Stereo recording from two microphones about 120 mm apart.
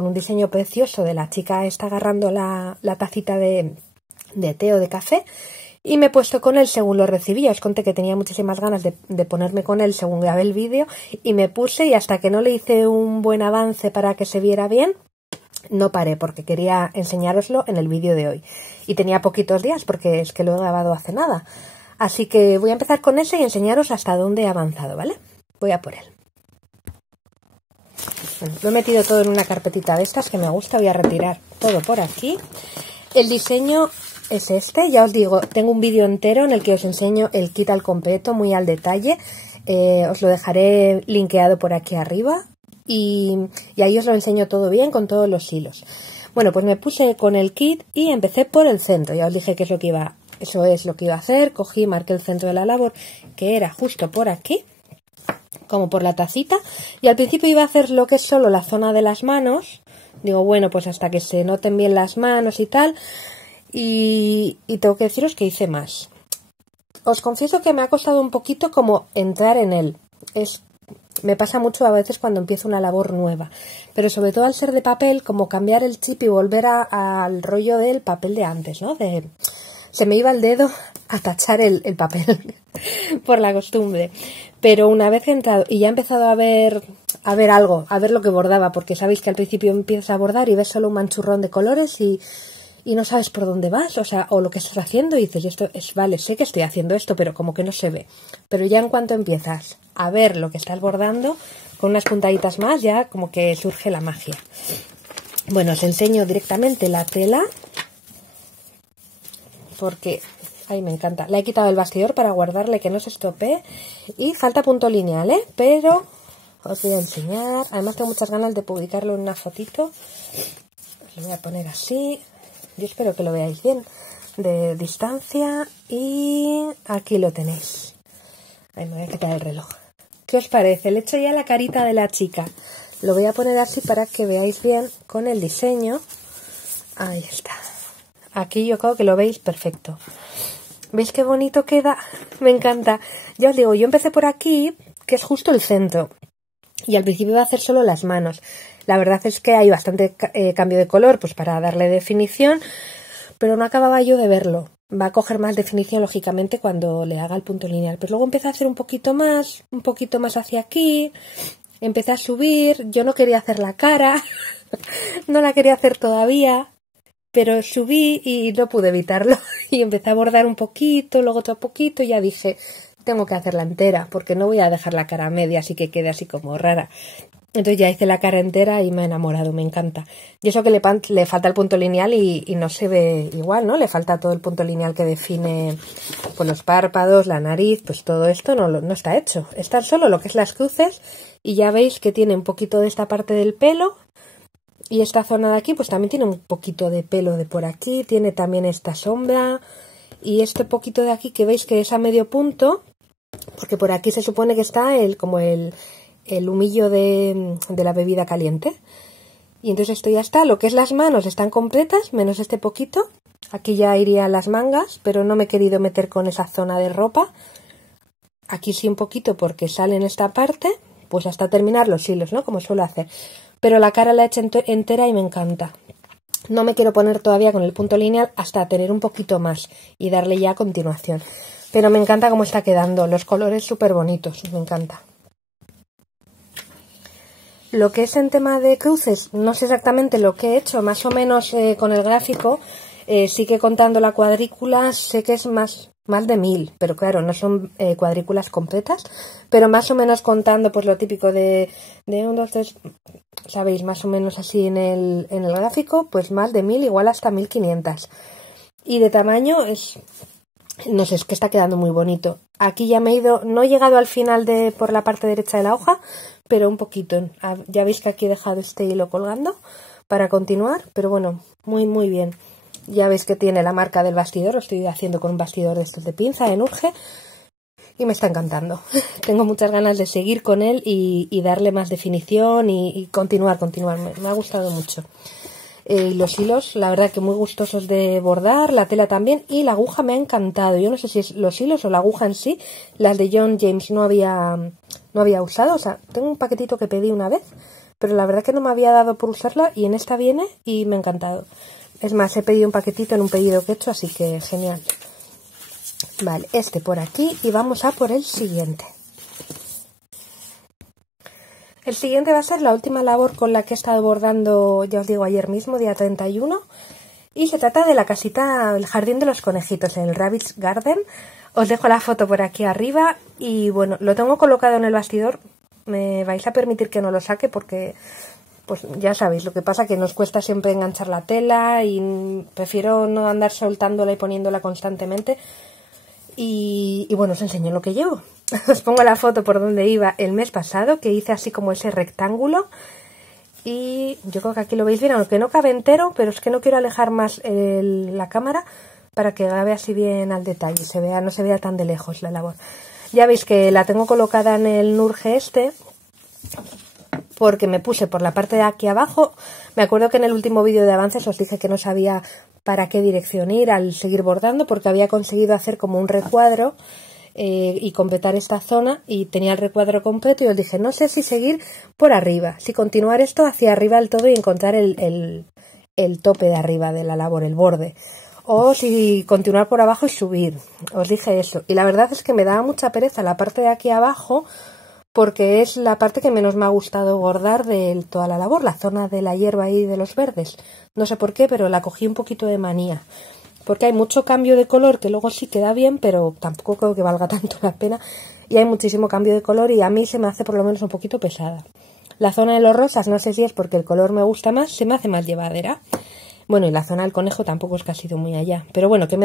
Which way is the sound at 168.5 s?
30° left (ahead or behind).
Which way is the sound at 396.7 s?
15° left (ahead or behind).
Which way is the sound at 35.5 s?
50° left (ahead or behind).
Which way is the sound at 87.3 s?
25° left (ahead or behind).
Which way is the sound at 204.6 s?
25° left (ahead or behind).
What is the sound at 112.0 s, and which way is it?
Speech, 55° left (ahead or behind).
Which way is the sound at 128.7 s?
70° left (ahead or behind).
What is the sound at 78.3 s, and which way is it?
A woman's voice, 50° left (ahead or behind).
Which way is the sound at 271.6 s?
65° left (ahead or behind).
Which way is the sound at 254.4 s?
35° left (ahead or behind).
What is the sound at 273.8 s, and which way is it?
Speech, 35° left (ahead or behind).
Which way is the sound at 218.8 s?
70° left (ahead or behind).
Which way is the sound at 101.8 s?
45° left (ahead or behind).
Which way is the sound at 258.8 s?
55° left (ahead or behind).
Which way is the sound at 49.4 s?
50° left (ahead or behind).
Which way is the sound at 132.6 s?
30° left (ahead or behind).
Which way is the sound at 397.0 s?
30° left (ahead or behind).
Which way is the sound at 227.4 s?
45° left (ahead or behind).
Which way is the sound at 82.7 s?
55° left (ahead or behind).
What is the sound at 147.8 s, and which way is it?
A woman's voice, 20° left (ahead or behind).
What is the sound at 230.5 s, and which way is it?
A woman's voice, 25° left (ahead or behind).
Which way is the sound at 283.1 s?
25° left (ahead or behind).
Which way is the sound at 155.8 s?
40° left (ahead or behind).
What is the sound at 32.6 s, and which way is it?
Speech, 40° left (ahead or behind).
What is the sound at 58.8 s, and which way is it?
Speech, 50° left (ahead or behind).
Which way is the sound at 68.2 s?
40° left (ahead or behind).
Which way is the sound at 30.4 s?
55° left (ahead or behind).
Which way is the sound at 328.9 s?
10° left (ahead or behind).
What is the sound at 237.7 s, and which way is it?
A woman's voice, 15° left (ahead or behind).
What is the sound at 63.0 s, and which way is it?
Speech, 25° left (ahead or behind).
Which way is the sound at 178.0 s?
60° left (ahead or behind).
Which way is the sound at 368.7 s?
45° left (ahead or behind).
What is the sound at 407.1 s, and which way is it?
Speech, 55° left (ahead or behind).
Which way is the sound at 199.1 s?
45° left (ahead or behind).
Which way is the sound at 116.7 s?
30° left (ahead or behind).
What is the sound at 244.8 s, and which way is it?
A woman's voice, 30° left (ahead or behind).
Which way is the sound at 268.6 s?
30° left (ahead or behind).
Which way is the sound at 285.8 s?
40° left (ahead or behind).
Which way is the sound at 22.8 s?
15° left (ahead or behind).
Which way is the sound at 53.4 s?
90° left.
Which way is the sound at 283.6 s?
45° left (ahead or behind).